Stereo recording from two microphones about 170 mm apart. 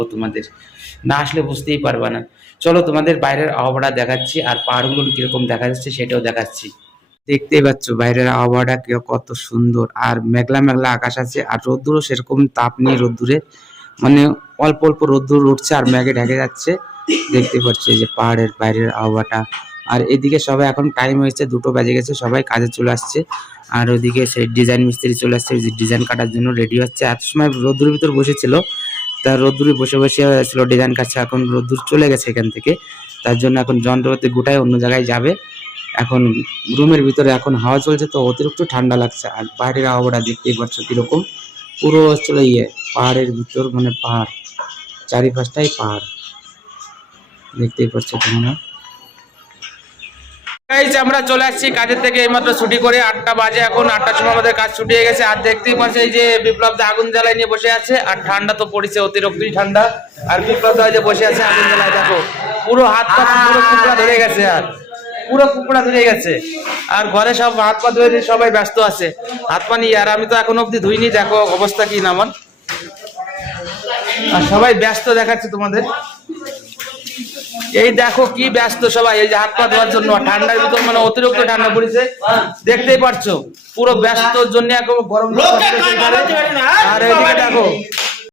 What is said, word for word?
তোমাদের, না আসলে বুঝতেই পারবা না। চলো তোমাদের বাইরের আবহাওয়াটা দেখাচ্ছি আর পাহাড়গুলো কিরকম দেখা যাচ্ছে সেটাও দেখাচ্ছি। দেখতেই পাচ্ছ বাইরের আবহাওয়াটা কত সুন্দর, আর মেঘলা মেঘলা আকাশ আছে, আর রোদ্দুরও সেরকম তাপ নেই, রোদ্দুরে মানে অল্প অল্প রোদ্দুর উঠছে আর মেঘে ঢেকে যাচ্ছে। দেখতে পাচ্ছ এই যে পাহাড়ের বাইরের আবহাওয়াটা। আর এদিকে সবাই এখন টাইম হয়েছে, দুটো বাজে গেছে, সবাই কাজে চলে আসছে। আর ওইদিকে সেই ডিজাইন মিস্ত্রি চলে আসছে, ডিজাইন কাটার জন্য রেডি হচ্ছে। এত সময় রোদ্দুরের ভিতর বসেছিল, তার রোদ্দুরে বসে বসে ছিল ডিজাইন কাটছে, এখন রোদ্দুর চলে গেছে এখান থেকে, তার জন্য এখন যন্ত্রপাতি গোটায় অন্য জায়গায় যাবে। এখন রুমের ভিতরে এখন হাওয়া চলছে তো অতিরিক্ত ঠান্ডা লাগছে। আর বাইরের আবহাওয়াটা দেখতেই পাচ্ছ কিরকম, পুরো হচ্ছিল ইয়ে পাহাড়ের ভিতর, মানে পাহাড় চারিপাশটাই পাহাড়, দেখতেই পাচ্ছ তোমরা। আমরা চলে আসছি কাজের থেকে এইমাত্র ছুটি করে, আটটা বাজে এখন, আটটার সময় আমাদের কাজ ছুটি হয়ে গেছে। আর দেখতেই পাচ্ছি এই যে বিপ্লব দা আগুন জ্বালাই নিয়ে বসে আছে, আর ঠান্ডা তো পড়েছে অতিরিক্তই ঠান্ডা। আর বিপ্লব দা যে বসে আছে আগুন জ্বালায়, দেখো পুরো হাত পা পুরো কুকড়া ধরে গেছে, আর পুরো কুকড়া ধরে গেছে। আর ঘরে সব হাত পা ধুয়ে সবাই ব্যস্ত আছে হাত পা নিয়ে, আর আমি তো এখন অব্দি ধুইনি, দেখো অবস্থা কি নামান, আর সবাই ব্যস্ত দেখাচ্ছে তোমাদের। এই দেখো কি ব্যস্ত সবাই এই যে হাত পা ধোয়ার জন্য, ঠান্ডার ভিতর মানে অতিরিক্ত ঠান্ডা পড়েছে, দেখতেই পারছো পুরো ব্যস্তর জন্য এখন গরম। আর এদিকে দেখো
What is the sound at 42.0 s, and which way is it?
Speech, 30° right (ahead or behind).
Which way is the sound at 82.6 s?
10° left (ahead or behind).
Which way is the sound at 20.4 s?
20° right (ahead or behind).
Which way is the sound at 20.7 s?
Centre (ahead or behind).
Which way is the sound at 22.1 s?
Centre (ahead or behind).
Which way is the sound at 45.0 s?
25° right (ahead or behind).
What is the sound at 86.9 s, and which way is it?
A man's voice, 15° left (ahead or behind).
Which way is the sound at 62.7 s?
10° left (ahead or behind).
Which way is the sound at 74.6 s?
5° left (ahead or behind).